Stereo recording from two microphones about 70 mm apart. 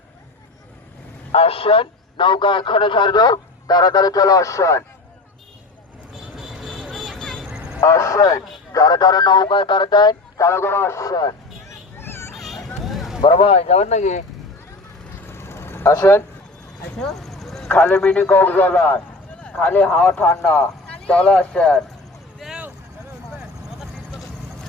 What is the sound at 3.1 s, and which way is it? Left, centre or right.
Speech, left.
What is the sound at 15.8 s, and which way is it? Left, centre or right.
Speech, left.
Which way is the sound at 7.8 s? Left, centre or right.
Left.